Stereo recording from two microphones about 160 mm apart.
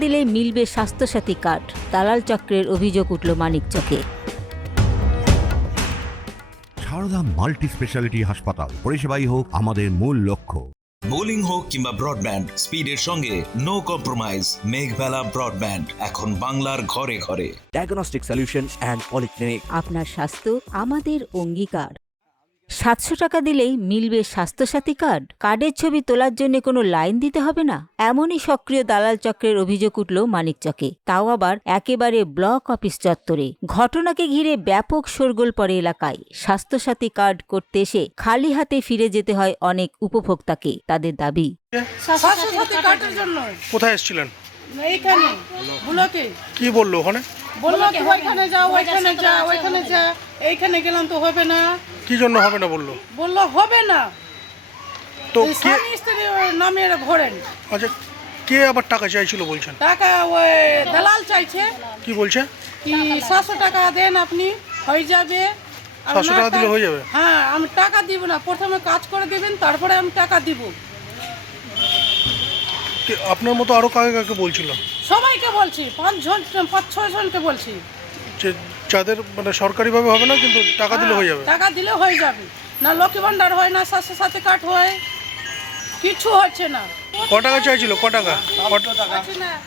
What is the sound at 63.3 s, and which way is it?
A woman's voice, 40° right (ahead or behind).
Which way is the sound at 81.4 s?
35° right (ahead or behind).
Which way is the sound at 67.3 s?
40° right (ahead or behind).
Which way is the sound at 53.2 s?
40° right (ahead or behind).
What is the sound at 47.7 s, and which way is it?
A woman's voice, 35° right (ahead or behind).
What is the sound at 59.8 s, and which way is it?
Speech, 45° right (ahead or behind).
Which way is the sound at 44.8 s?
45° right (ahead or behind).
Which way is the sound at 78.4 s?
10° right (ahead or behind).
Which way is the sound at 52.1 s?
10° right (ahead or behind).